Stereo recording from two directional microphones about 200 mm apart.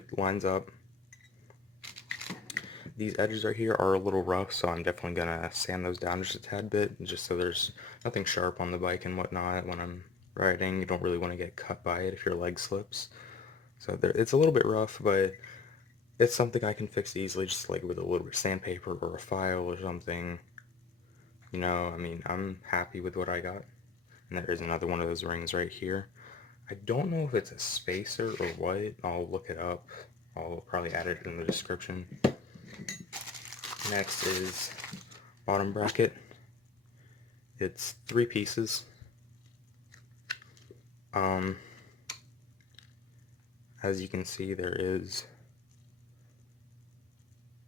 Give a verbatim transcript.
lines up. These edges right here are a little rough, so I'm definitely gonna sand those down just a tad bit, just so there's nothing sharp on the bike and whatnot when I'm riding. You don't really want to get cut by it if your leg slips. So there, it's a little bit rough, but it's something I can fix easily, just like with a little bit of sandpaper or a file or something. You know, I mean, I'm happy with what I got. And there is another one of those rings right here. I don't know if it's a spacer or what. I'll look it up. I'll probably add it in the description. Next is bottom bracket. It's three pieces. Um, as you can see, there is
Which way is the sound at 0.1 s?
30° left (ahead or behind).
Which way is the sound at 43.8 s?
40° left (ahead or behind).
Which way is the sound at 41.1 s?
40° left (ahead or behind).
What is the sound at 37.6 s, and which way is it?
Speech, 30° left (ahead or behind).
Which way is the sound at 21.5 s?
35° left (ahead or behind).